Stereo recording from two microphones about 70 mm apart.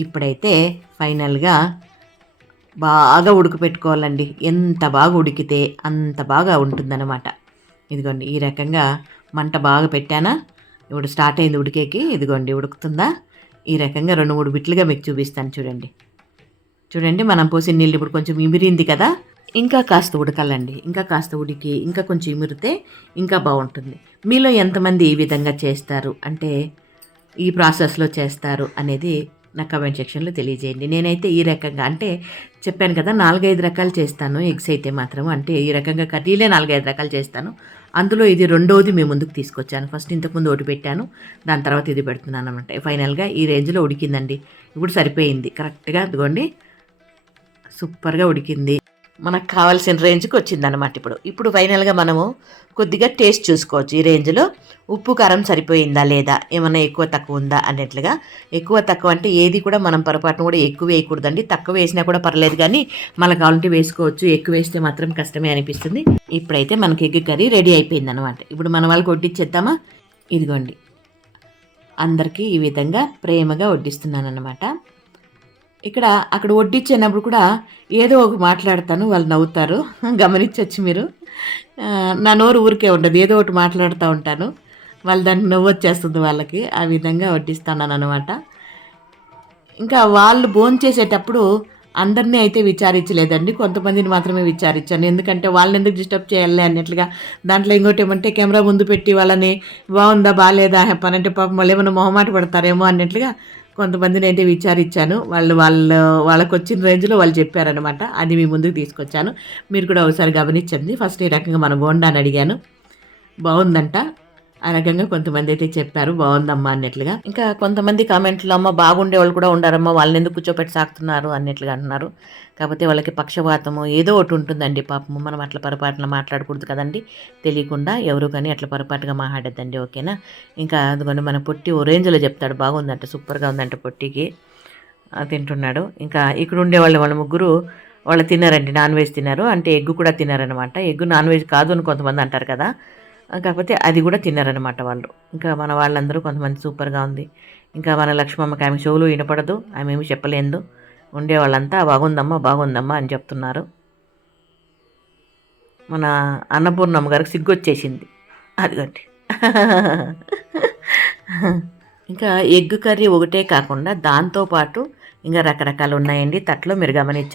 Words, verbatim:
ఇప్పుడైతే ఫైనల్గా బాగా ఉడకపెట్టుకోవాలండి. ఎంత బాగా ఉడికితే అంత బాగా ఉంటుందన్నమాట. ఇదిగోండి ఈ రకంగా మంట బాగా పెట్టానా, ఇప్పుడు స్టార్ట్ అయింది ఉడికేకి. ఇదిగోండి ఉడుకుతుందా, ఈ రకంగా రెండు మూడు బిట్లుగా మీకు చూపిస్తాను చూడండి. చూడండి మనం పోసిన నీళ్ళు ఇప్పుడు కొంచెం ఇమిరింది కదా, ఇంకా కాస్త ఉడకాలండి. ఇంకా కాస్త ఉడికి ఇంకా కొంచెం ఇమిరితే ఇంకా బాగుంటుంది. మీలో ఎంతమంది ఈ విధంగా చేస్తారు, అంటే ఈ ప్రాసెస్లో చేస్తారు అనేది నా కమెంట్ సెక్షన్లో తెలియజేయండి. నేనైతే ఈ రకంగా, అంటే చెప్పాను కదా నాలుగైదు రకాలు చేస్తాను ఎగ్స్ అయితే మాత్రం, అంటే ఈ రకంగా కర్రీలే నాలుగైదు రకాలు చేస్తాను. అందులో ఇది రెండోది మీ ముందుకు తీసుకొచ్చాను. ఫస్ట్ ఇంతకుముందు ఒకటి పెట్టాను, దాని తర్వాత ఇది పెడుతున్నాను అనమాట. ఫైనల్గా ఈ రేంజ్లో ఉడికిందండి. ఇప్పుడు సరిపోయింది కరెక్ట్గా. అదిగోండి సూపర్గా ఉడికింది, మనకు కావాల్సిన రేంజ్కి వచ్చిందనమాట. ఇప్పుడు ఇప్పుడు ఫైనల్గా మనము కొద్దిగా టేస్ట్ చూసుకోవచ్చు. ఈ రేంజ్లో ఉప్పు కారం సరిపోయిందా లేదా, ఏమన్నా ఎక్కువ తక్కువ ఉందా అన్నట్లుగా. ఎక్కువ తక్కువ అంటే ఏది కూడా మనం పొరపాటును కూడా ఎక్కువ వేయకూడదండి. తక్కువ వేసినా కూడా పర్లేదు, కానీ మనకు కావాలంటే వేసుకోవచ్చు. ఎక్కువ వేస్తే మాత్రం కష్టమే అనిపిస్తుంది. ఇప్పుడైతే మనకి ఎగ్ కర్రీ రెడీ అయిపోయింది అనమాట. ఇప్పుడు మన వాళ్ళకి వడ్డించేద్దామా. ఇదిగోండి అందరికీ ఈ విధంగా ప్రేమగా వడ్డిస్తున్నాను అనమాట. ఇక్కడ అక్కడ వడ్డించేటప్పుడు కూడా ఏదో ఒక మాట్లాడతాను, వాళ్ళు నవ్వుతారు, గమనించవచ్చు మీరు. నా నోరు ఊరికే ఉండదు, ఏదో ఒకటి మాట్లాడుతూ ఉంటాను, వాళ్ళు దానికి నవ్వు వచ్చేస్తుంది వాళ్ళకి. ఆ విధంగా వడ్డిస్తాను అనమాట. ఇంకా వాళ్ళు భోంచేసేటప్పుడు అందరినీ అయితే విచారించలేదండి, కొంతమందిని మాత్రమే విచారించాను. ఎందుకంటే వాళ్ళని ఎందుకు డిస్టర్బ్ చేయాలి అన్నట్లుగా. దాంట్లో ఇంకోటి ఏమంటే కెమెరా ముందు పెట్టి వాళ్ళని బాగుందా బాగాలేదా చెప్పానంటే పాపం వాళ్ళు ఏమైనా మొహమాట పడతారేమో అన్నట్లుగా కొంతమందిని అయితే విచారించాను. వాళ్ళు వాళ్ళు వాళ్ళకి వచ్చిన రేంజ్లో వాళ్ళు చెప్పారనమాట. అది మీ ముందుకు తీసుకొచ్చాను, మీరు కూడా ఒకసారి గమనించండి. ఫస్ట్ ఈ రకంగా మన బోండా అని అడిగాను, బాగుందంట. ఆ రకంగా కొంతమంది అయితే చెప్పారు బాగుందమ్మా అన్నట్లుగా. ఇంకా కొంతమంది కామెంట్లో అమ్మ బాగుండే వాళ్ళు కూడా ఉండారమ్మా, వాళ్ళని ఎందుకు కూర్చోపెట్టి సాగుతున్నారు అన్నట్లుగా అంటున్నారు. కాకపోతే వాళ్ళకి పక్షపాతము ఏదో ఒకటి ఉంటుందండి పాపము. మనం అట్లా పొరపాటున మాట్లాడకూడదు కదండి, తెలియకుండా ఎవరు కానీ అట్లా పొరపాటుగా మాట్లాడద్దండి, ఓకేనా. ఇంకా అందుకని మన పొట్టి ఓ రేంజ్లో చెప్తాడు బాగుందంట, సూపర్గా ఉందంట పొట్టికి తింటున్నాడు. ఇంకా ఇక్కడ ఉండేవాళ్ళు వాళ్ళ ముగ్గురు వాళ్ళు తిన్నారండి, నాన్ వెజ్ తిన్నారు, అంటే ఎగ్ కూడా తిన్నారనమాట. ఎగ్ నాన్ వెజ్ కాదు అని కొంతమంది అంటారు కదా, కాకపోతే అది కూడా తిన్నారనమాట వాళ్ళు. ఇంకా మన వాళ్ళందరూ కొంతమంది సూపర్గా ఉంది. ఇంకా మన లక్ష్మమ్మకి ఆమె షోలు వినపడదు, ఆమె ఏమి చెప్పలేదు. ఉండే వాళ్ళంతా బాగుందమ్మా బాగుందమ్మా అని చెప్తున్నారు. మన అన్నపూర్ణమ్మ గారికి సిగ్గొచ్చేసింది, అదిగండి. ఇంకా ఎగ్ కర్రీ ఒకటే కాకుండా దాంతోపాటు ఇంకా రకరకాలు ఉన్నాయండి తట్లో, మీరు గమనించారు.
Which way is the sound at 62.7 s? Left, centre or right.
Right.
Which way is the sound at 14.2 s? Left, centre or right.
Right.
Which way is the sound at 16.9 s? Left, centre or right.
Right.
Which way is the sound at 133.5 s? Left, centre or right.
Right.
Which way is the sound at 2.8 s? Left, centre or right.
Right.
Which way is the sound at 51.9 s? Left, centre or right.
Right.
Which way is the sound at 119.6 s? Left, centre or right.
Right.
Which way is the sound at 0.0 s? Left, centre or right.
Right.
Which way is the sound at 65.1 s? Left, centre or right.
Right.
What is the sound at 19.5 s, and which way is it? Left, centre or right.
Speech, right.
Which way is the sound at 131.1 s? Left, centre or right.
Right.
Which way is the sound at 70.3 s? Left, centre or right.
Right.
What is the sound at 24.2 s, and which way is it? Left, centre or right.
A woman's voice, right.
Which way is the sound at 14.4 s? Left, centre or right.
Right.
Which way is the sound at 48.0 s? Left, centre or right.
Right.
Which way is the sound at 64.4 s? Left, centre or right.
Right.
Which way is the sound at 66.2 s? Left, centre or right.
Right.